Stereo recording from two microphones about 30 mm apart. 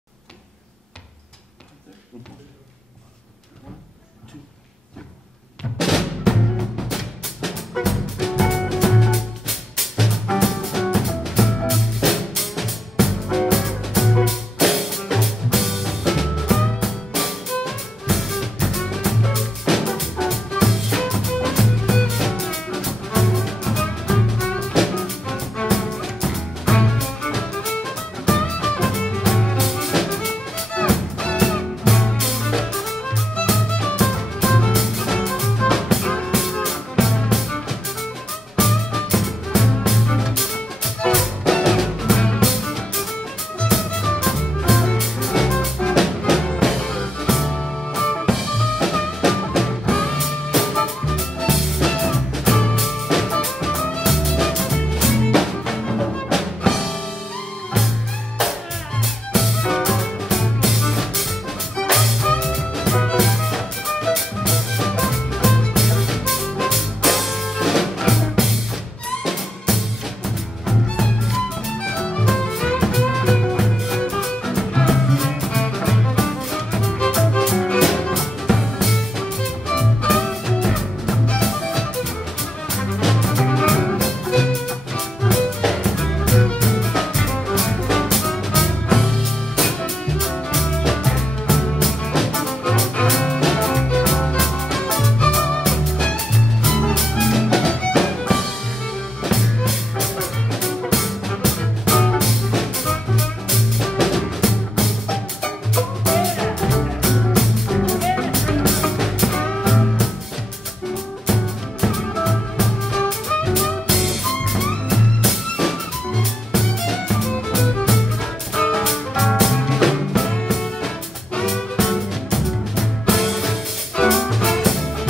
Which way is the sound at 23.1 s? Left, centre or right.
Centre.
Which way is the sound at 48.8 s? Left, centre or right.
Centre.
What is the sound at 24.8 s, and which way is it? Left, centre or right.
Music, centre.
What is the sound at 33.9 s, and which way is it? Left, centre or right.
Music, centre.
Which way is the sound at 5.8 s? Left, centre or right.
Centre.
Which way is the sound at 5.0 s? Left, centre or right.
Left.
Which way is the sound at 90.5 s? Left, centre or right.
Centre.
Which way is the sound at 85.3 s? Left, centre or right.
Centre.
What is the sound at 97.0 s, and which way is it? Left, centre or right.
Music, centre.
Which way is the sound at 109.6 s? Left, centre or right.
Centre.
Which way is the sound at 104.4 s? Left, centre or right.
Centre.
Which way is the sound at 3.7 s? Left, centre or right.
Left.